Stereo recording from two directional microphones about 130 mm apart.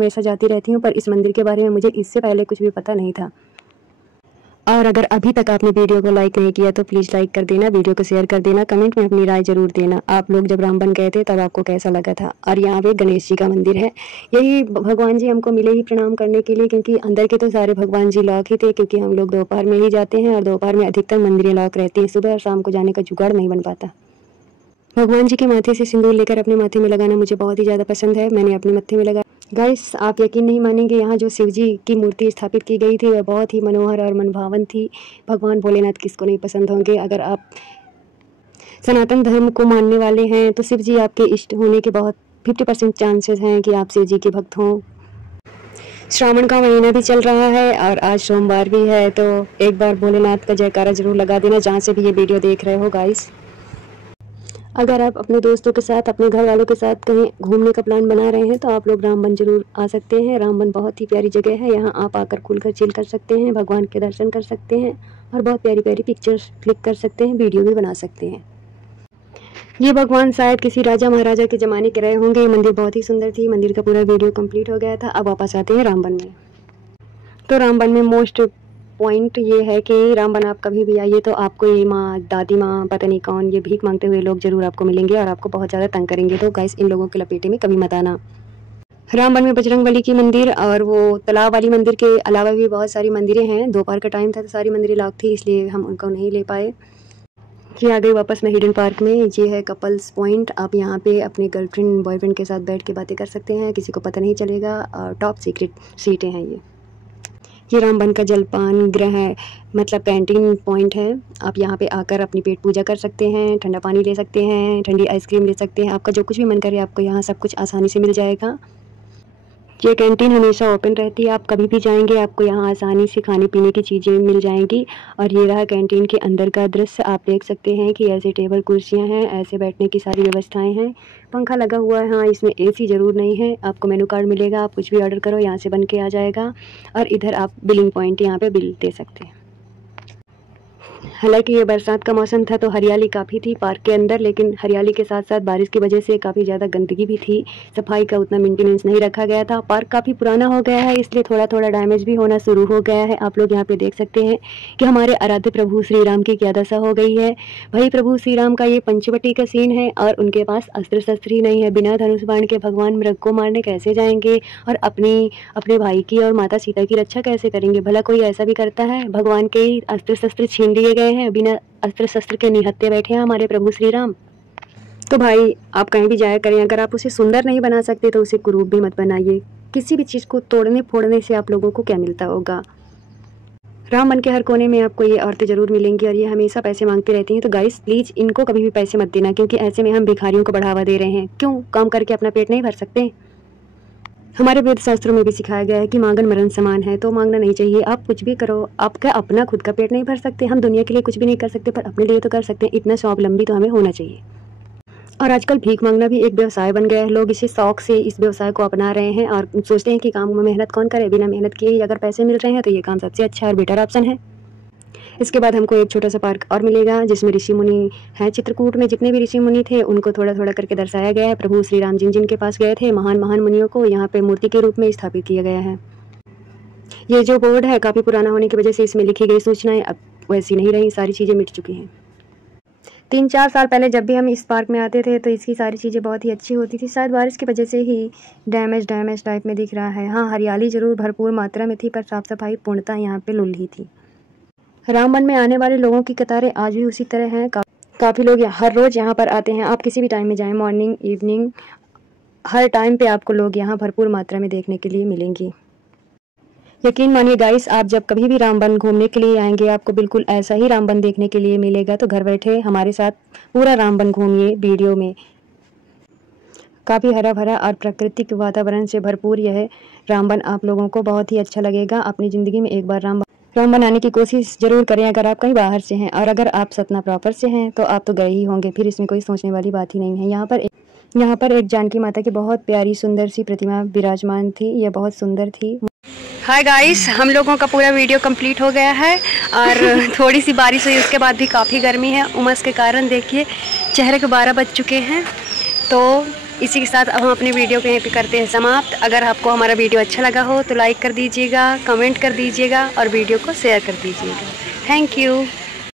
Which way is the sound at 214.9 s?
45° right (ahead or behind).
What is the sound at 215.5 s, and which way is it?
Speech, 45° right (ahead or behind).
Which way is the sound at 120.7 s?
40° right (ahead or behind).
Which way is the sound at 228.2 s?
25° right (ahead or behind).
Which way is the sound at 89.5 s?
35° right (ahead or behind).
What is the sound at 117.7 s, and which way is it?
Speech, 50° right (ahead or behind).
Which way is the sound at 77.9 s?
25° right (ahead or behind).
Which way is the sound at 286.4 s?
Centre (ahead or behind).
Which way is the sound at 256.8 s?
70° right (ahead or behind).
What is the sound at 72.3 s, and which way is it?
Speech, 65° right (ahead or behind).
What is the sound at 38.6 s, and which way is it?
Speech, 70° right (ahead or behind).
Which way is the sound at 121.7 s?
50° right (ahead or behind).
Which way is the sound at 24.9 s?
75° right (ahead or behind).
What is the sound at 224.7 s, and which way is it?
Speech, 25° right (ahead or behind).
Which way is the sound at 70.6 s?
30° right (ahead or behind).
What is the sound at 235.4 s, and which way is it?
Speech, 15° right (ahead or behind).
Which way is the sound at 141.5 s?
15° right (ahead or behind).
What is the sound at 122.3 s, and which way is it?
Speech, 35° right (ahead or behind).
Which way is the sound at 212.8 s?
50° right (ahead or behind).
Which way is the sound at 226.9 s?
30° right (ahead or behind).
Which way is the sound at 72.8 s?
40° right (ahead or behind).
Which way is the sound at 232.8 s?
35° right (ahead or behind).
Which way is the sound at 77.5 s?
40° right (ahead or behind).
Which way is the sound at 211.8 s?
25° right (ahead or behind).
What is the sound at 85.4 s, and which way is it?
Speech, 25° right (ahead or behind).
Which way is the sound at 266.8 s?
45° right (ahead or behind).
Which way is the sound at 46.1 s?
90° right.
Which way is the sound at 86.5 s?
50° right (ahead or behind).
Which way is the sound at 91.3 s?
50° right (ahead or behind).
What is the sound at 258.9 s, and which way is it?
Speech, 55° right (ahead or behind).